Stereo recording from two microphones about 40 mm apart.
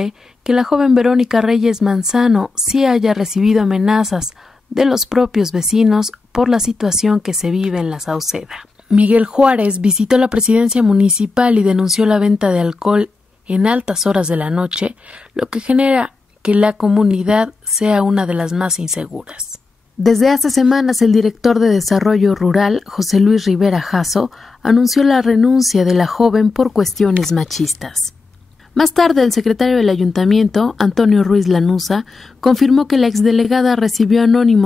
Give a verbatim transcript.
que la joven Verónica Reyes Manzano sí haya recibido amenazas de los propios vecinos por la situación que se vive en La Sauceda. Miguel Juárez visitó la presidencia municipal y denunció la venta de alcohol en altas horas de la noche, lo que genera que la comunidad sea una de las más inseguras. Desde hace semanas, el director de Desarrollo Rural, José Luis Rivera Jasso, anunció la renuncia de la joven por cuestiones machistas. Más tarde, el secretario del ayuntamiento, Antonio Ruiz Lanuza, confirmó que la exdelegada recibió anónimos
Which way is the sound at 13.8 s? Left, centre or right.
Centre.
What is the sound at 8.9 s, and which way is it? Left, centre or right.
Speech, right.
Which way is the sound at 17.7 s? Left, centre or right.
Centre.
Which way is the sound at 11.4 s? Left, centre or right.
Right.